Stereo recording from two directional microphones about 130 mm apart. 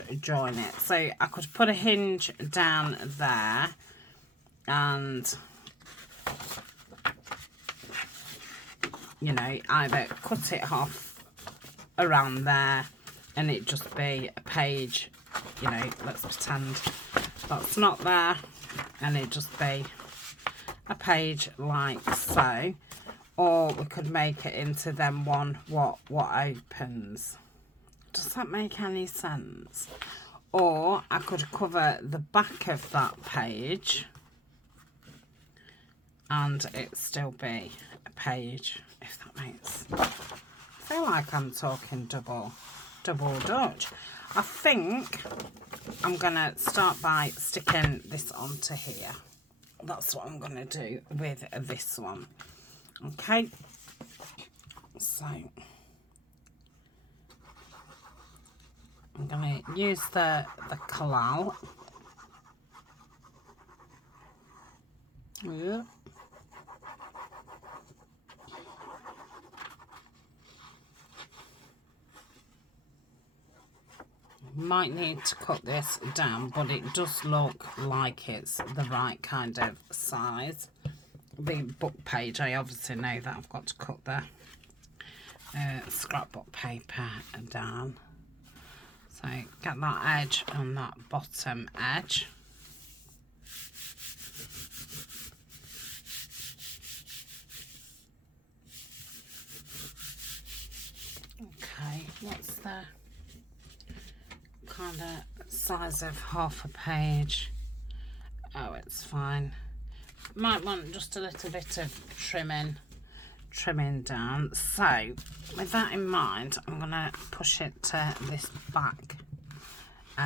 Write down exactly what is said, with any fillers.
join it. So I could put a hinge down there and, you know, either cut it off around there and it just be a page, you know, let's pretend that's not there, and it just be a page like so. Or we could make it into then one what what opens. Does that make any sense? Or I could cover the back of that page and it still be a page, if that makes. I feel like I'm talking double double Dutch. I think I'm gonna start by sticking this onto here. That's what I'm gonna do with this one. Okay, so I'm going to use the, the collal. Yeah. Might need to cut this down, but it does look like it's the right kind of size. The book page, I obviously know that I've got to cut the uh, scrapbook paper down. So get that edge and that bottom edge. Okay, what's the kind of size of half a page? Oh, it's fine. Might want just a little bit of trimming trimming down. So with that in mind, I'm going to push it to this back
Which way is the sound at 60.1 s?
30° left (ahead or behind).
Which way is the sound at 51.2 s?
5° left (ahead or behind).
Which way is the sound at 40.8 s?
20° left (ahead or behind).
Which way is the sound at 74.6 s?
35° left (ahead or behind).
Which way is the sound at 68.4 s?
30° left (ahead or behind).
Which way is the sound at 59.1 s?
35° left (ahead or behind).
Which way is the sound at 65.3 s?
30° left (ahead or behind).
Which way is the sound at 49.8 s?
10° left (ahead or behind).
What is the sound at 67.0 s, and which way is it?
Sawing, 30° left (ahead or behind).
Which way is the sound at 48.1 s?
30° left (ahead or behind).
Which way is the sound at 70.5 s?
35° left (ahead or behind).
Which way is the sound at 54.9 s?
40° left (ahead or behind).